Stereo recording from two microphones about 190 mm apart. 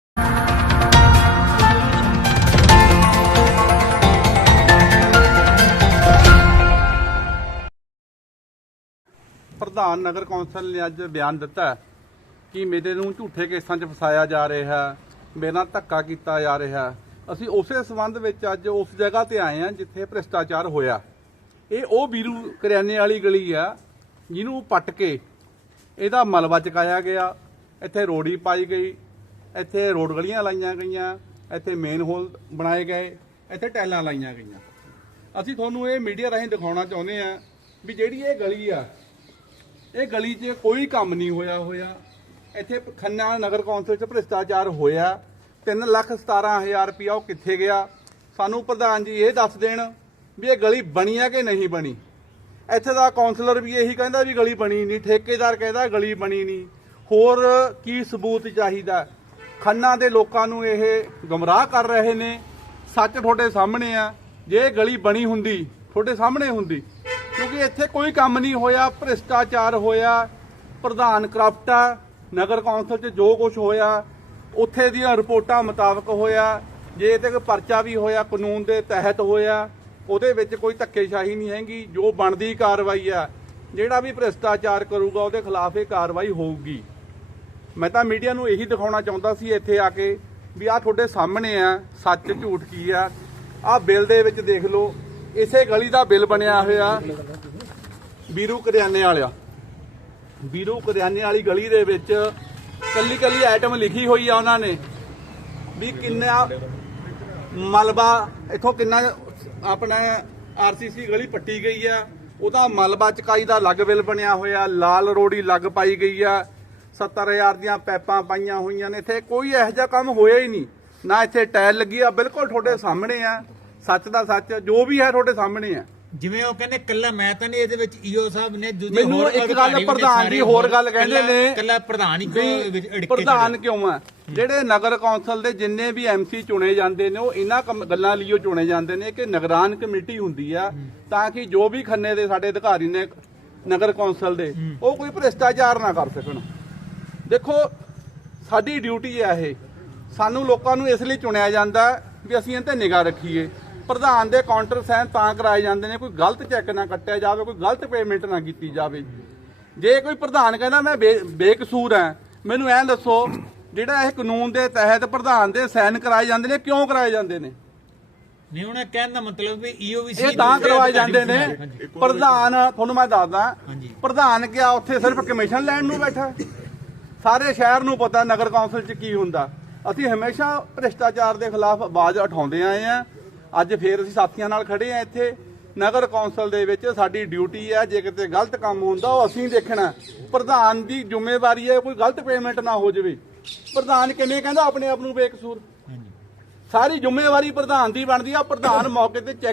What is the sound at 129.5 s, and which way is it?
Speech, 5° right (ahead or behind).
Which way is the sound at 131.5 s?
35° right (ahead or behind).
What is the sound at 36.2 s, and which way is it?
Speech, 45° right (ahead or behind).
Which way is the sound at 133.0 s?
5° right (ahead or behind).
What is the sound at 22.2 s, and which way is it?
Speech, 5° right (ahead or behind).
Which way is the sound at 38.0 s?
60° right (ahead or behind).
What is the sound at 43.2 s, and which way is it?
A man's voice, 25° right (ahead or behind).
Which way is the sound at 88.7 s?
10° right (ahead or behind).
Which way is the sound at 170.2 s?
5° right (ahead or behind).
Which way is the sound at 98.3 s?
15° right (ahead or behind).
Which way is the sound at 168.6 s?
35° right (ahead or behind).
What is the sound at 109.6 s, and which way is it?
A man's voice, 35° right (ahead or behind).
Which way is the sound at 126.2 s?
35° right (ahead or behind).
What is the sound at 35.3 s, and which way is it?
A man's voice, 90° right.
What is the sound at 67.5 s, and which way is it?
A man's voice, 5° right (ahead or behind).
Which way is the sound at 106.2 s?
15° right (ahead or behind).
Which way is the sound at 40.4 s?
20° right (ahead or behind).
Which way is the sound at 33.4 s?
75° right (ahead or behind).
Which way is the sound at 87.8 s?
10° right (ahead or behind).